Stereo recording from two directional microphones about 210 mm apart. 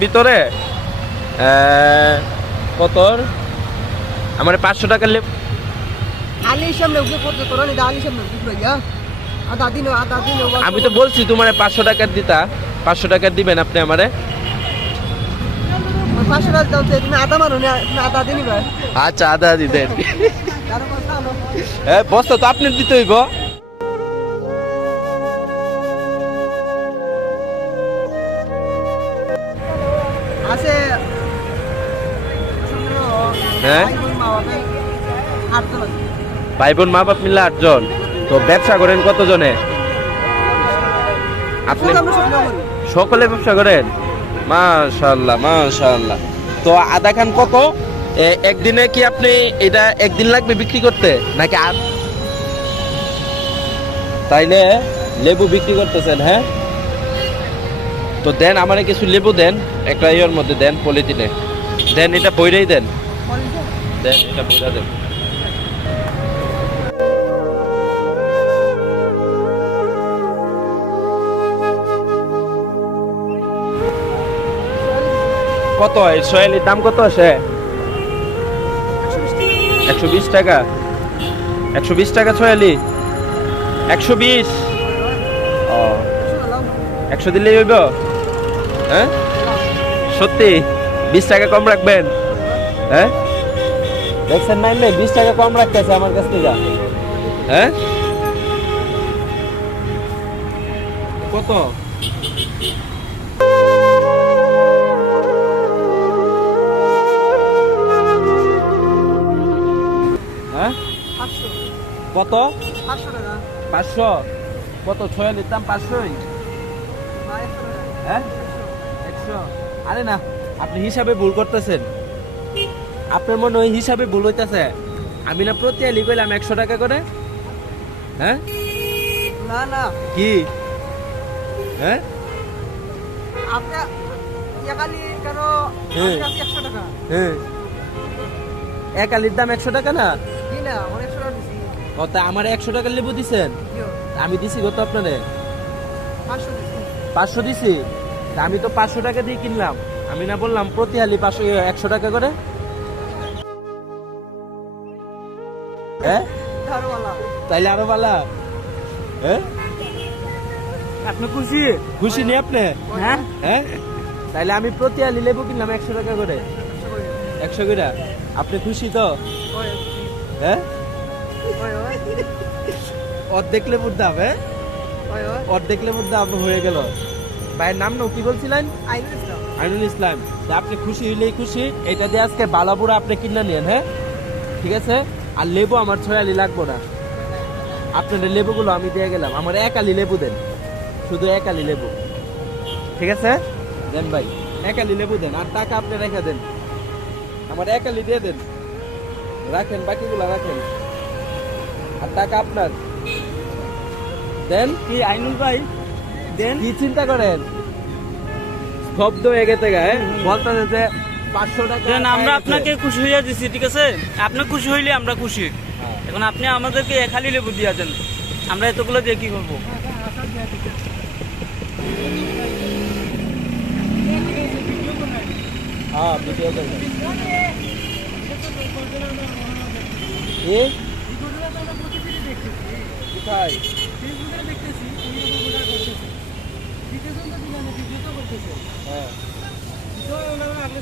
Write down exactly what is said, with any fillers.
ভিতরে কত আমার পাঁচশো টাকা লেব আলির সামনে উঠে পড়তে তোরা নি আলির সামনে উঠে গিয়া আধা দিন আধা দিন আমি তো বলছি তোমারে পাঁচশো টাকা দিতা পাঁচশো টাকা দিবেন আপনি আমারে পাঁচশো টাকা দাও তুমি আধা মারো না আধা দিনই ভাই আচ্ছা আধা দি দেন এ বস্তা তো আপনি দিতে হইব আছে হ্যাঁ ভাই বোন মা বাপ মিলে আটজন তো ব্যবসা করেন কতজনে আপনি সকলে ব্যবসা করেন মাশাআল্লাহ মাশাআল্লাহ তো আদা খান কত একদিনে কি আপনি এটা একদিন লাগবে বিক্রি করতে নাকি আর তাইলে লেবু বিক্রি করতেছেন হ্যাঁ তো দেন আমারে কিছু লেবু দেন একটা ইয়ের মধ্যে দেন পলিথিনে দেন এটা বইরেই দেন দেন এটা বইরা দেন কত এই সোয়ালির দাম কত আছে একশো বিশ টাকা একশো বিশ টাকা সোয়ালি একশো বিশ ও একশো দিলেই হইব হ্যাঁ সত্যি বিশ টাকা কম রাখবেন হ্যাঁ দেখছেন নাই না বিশ টাকা কম রাখতেছে আমার কাছ থেকে হ্যাঁ কত হ্যাঁ কত পাঁচশো টাকা পাঁচশো কত ছয়ালির দাম পাঁচশোই হ্যাঁ একশো আরে না আপনি হিসাবে ভুল করতেছেন আপনার মনে হয় হিসাবে ভুল হইতেছে আমি না প্রতি আলি কইলাম একশো টাকা করে হ্যাঁ না না কি হ্যাঁ আপনি একালি কেন একশো টাকা হ্যাঁ এক আলির দাম একশো টাকা না কি না আমার একশো টাকা দিছি ও তা আমার একশো টাকা লেবু দিছেন আমি দিছি কত আপনারে পাঁচশো দিছি পাঁচশো দিছি আমি তো পাঁচশো টাকা দিয়ে কিনলাম আমি না বললাম প্রতি আলি পাঁচশো একশো টাকা করে হ্যাঁ তাইলে আরো ভালো হ্যাঁ আপনি খুশি খুশি নি আপনি হ্যাঁ হ্যাঁ তাইলে আমি প্রতি আলি লেবু কিনলাম একশো টাকা করে একশো করে আপনি খুশি তো হ্যাঁ অর্ধেক লেবুর দাম হ্যাঁ অর্ধেক লেবুর দাম হয়ে গেল ভাইয়ের নাম না কি বলছিলেন আইনুল ইসলাম আপনি খুশি হইলেই খুশি এটা দিয়ে আজকে বালাপুরা আপনি কিনে নিয়েন হ্যাঁ ঠিক আছে আর লেবু আমার ছয় আলি লাগবো না আপনাদের লেবুগুলো আমি দিয়ে গেলাম আমার এক আলি লেবু দেন শুধু এক আলি লেবু ঠিক আছে দেন ভাই এক আলি লেবু দেন আর টাকা আপনি রেখে দেন আমার এক আলি দিয়ে দেন রাখেন বাকিগুলো রাখেন আর টাকা আপনার দেন কি আইনুল ভাই দেন কি চিন্তা করেন শব্দ এগেতে গায়ে বলতেছে যে পাঁচশো টাকা দেন আমরা আপনাকে খুশি হইয়া দিছি ঠিক আছে আপনি খুশি হইলে আমরা খুশি এখন আপনি আমাদেরকে এক আলি লেবু দিয়া দেন আমরা এতগুলো দিয়ে কি করবো হ্যাঁ ভিডিও করবেন এ কোথায় ফেসবুকে দেখতেছি উনি ওগুলা করতেছে ভিডিও তো দিনা ভিডিও তো করতেছে হ্যাঁ তো ওনারা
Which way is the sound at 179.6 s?
35° right (ahead or behind).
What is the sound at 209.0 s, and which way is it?
Speech, centre (ahead or behind).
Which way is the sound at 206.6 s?
20° right (ahead or behind).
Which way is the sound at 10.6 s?
5° left (ahead or behind).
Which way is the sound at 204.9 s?
10° left (ahead or behind).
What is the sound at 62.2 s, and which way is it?
Speech, centre (ahead or behind).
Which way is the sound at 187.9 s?
25° right (ahead or behind).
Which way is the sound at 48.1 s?
25° left (ahead or behind).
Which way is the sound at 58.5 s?
5° right (ahead or behind).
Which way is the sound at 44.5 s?
Centre (ahead or behind).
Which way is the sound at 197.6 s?
25° right (ahead or behind).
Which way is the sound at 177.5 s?
15° right (ahead or behind).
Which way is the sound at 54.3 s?
15° left (ahead or behind).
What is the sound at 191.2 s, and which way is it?
Speech, 20° right (ahead or behind).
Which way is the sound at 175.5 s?
30° right (ahead or behind).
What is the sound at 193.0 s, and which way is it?
Speech, 10° right (ahead or behind).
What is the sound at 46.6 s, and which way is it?
Music, 10° left (ahead or behind).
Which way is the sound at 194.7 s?
40° right (ahead or behind).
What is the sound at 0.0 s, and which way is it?
Speech, 10° left (ahead or behind).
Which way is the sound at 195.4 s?
25° right (ahead or behind).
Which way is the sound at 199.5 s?
25° right (ahead or behind).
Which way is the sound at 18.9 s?
15° left (ahead or behind).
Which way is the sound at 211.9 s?
5° right (ahead or behind).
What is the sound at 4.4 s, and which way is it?
A man's voice, 5° left (ahead or behind).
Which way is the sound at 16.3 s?
Centre (ahead or behind).